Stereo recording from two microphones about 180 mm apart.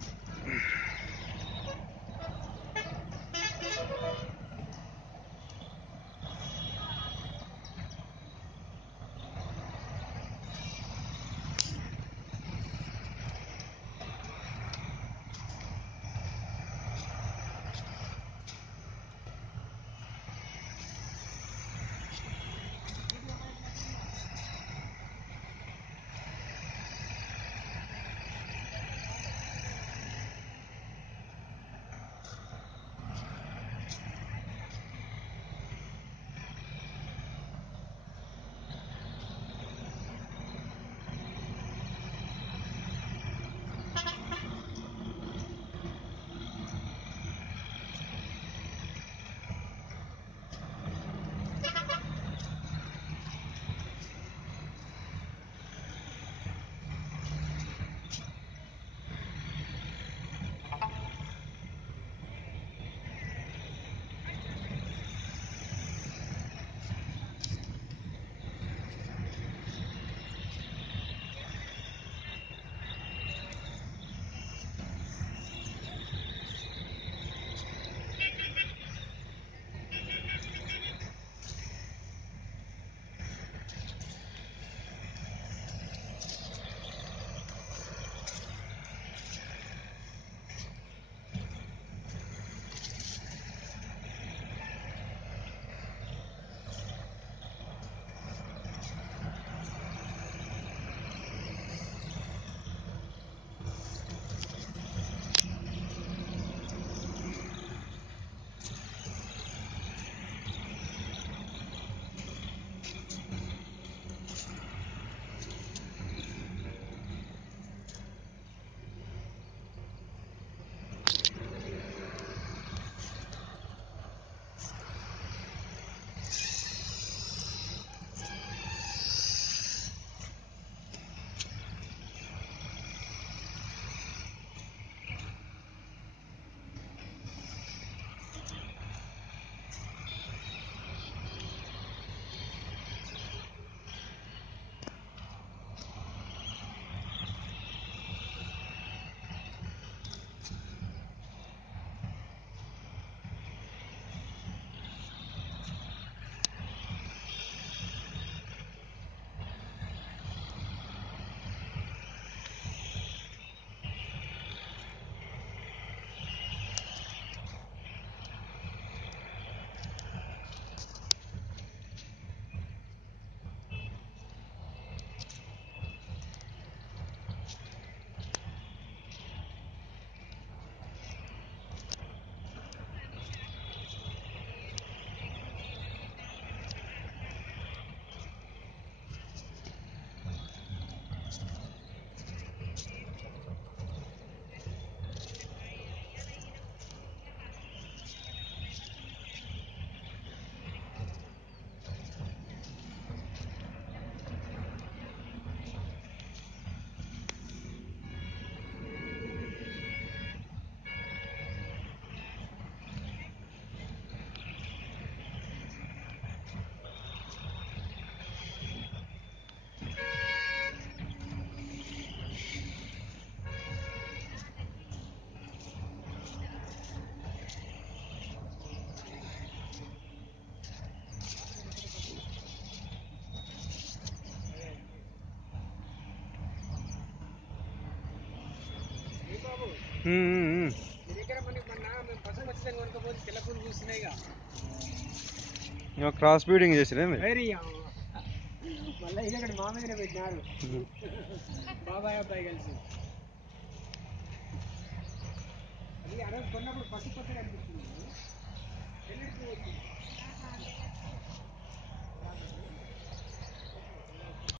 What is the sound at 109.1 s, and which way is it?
Vehicle, 50° right (ahead or behind).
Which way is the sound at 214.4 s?
40° left (ahead or behind).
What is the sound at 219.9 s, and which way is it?
Vehicle, centre (ahead or behind).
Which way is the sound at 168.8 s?
35° left (ahead or behind).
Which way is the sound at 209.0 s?
45° left (ahead or behind).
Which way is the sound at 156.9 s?
65° right (ahead or behind).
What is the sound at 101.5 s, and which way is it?
Vehicle, 55° right (ahead or behind).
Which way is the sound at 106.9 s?
40° right (ahead or behind).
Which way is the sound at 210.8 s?
40° left (ahead or behind).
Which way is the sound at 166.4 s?
40° right (ahead or behind).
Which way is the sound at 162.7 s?
55° right (ahead or behind).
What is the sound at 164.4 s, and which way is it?
Vehicle, 30° right (ahead or behind).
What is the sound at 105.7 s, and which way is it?
Vehicle, 50° right (ahead or behind).